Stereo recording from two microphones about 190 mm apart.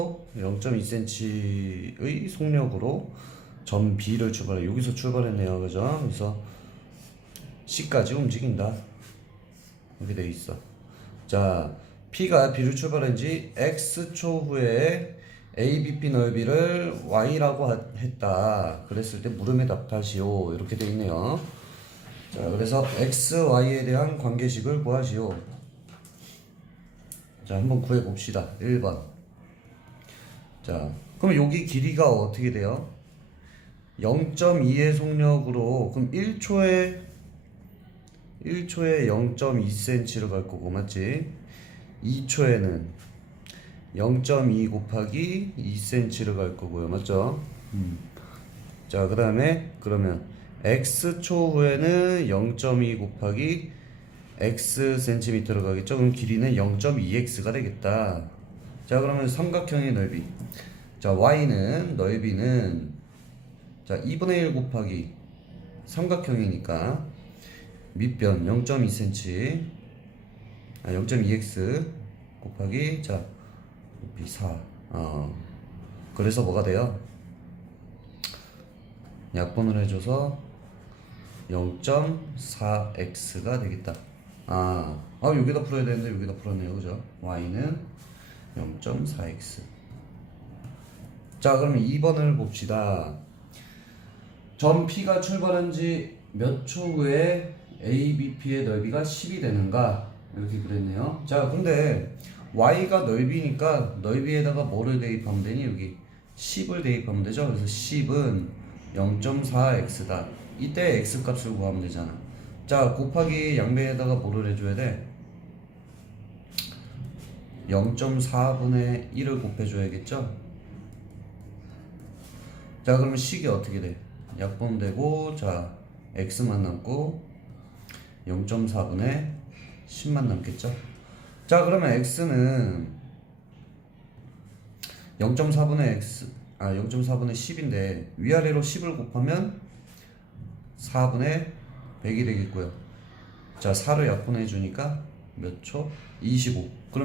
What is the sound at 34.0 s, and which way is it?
Speech, 50° right (ahead or behind).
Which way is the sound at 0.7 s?
40° right (ahead or behind).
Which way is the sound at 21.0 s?
30° right (ahead or behind).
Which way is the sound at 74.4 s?
50° right (ahead or behind).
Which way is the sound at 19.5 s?
30° right (ahead or behind).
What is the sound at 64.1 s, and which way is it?
Speech, 55° right (ahead or behind).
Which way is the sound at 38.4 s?
45° right (ahead or behind).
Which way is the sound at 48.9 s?
40° right (ahead or behind).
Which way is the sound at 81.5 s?
50° right (ahead or behind).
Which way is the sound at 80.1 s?
50° right (ahead or behind).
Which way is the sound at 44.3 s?
45° right (ahead or behind).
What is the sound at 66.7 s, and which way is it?
Speech, 50° right (ahead or behind).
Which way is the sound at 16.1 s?
40° right (ahead or behind).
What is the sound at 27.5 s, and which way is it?
Speech, 40° right (ahead or behind).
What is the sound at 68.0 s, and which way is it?
Speech, 50° right (ahead or behind).